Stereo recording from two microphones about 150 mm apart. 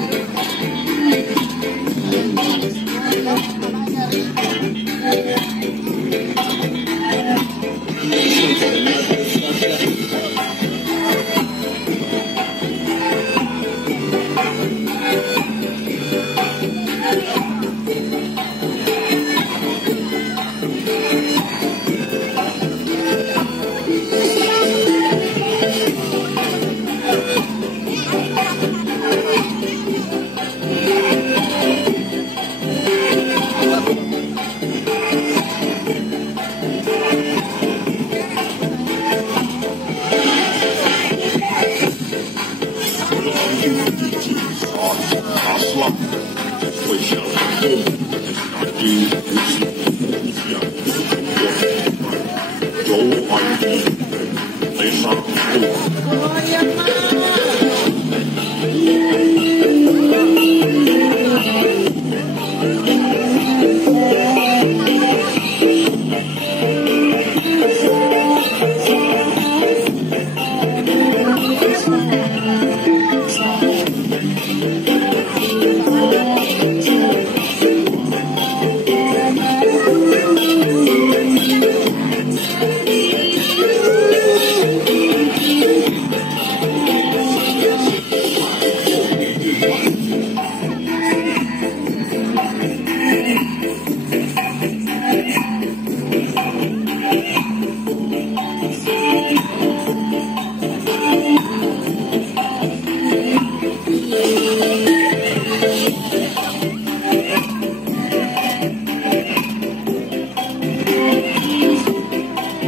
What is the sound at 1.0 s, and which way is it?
Music, 35° right (ahead or behind).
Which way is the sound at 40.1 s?
40° right (ahead or behind).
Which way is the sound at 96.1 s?
50° right (ahead or behind).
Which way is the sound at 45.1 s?
35° right (ahead or behind).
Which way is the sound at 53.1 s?
20° right (ahead or behind).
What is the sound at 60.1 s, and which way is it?
Music, 45° right (ahead or behind).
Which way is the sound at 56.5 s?
20° right (ahead or behind).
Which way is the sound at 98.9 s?
50° right (ahead or behind).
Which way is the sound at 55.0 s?
20° right (ahead or behind).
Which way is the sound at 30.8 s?
30° right (ahead or behind).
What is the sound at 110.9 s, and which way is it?
Music, 45° right (ahead or behind).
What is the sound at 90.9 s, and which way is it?
Music, 55° right (ahead or behind).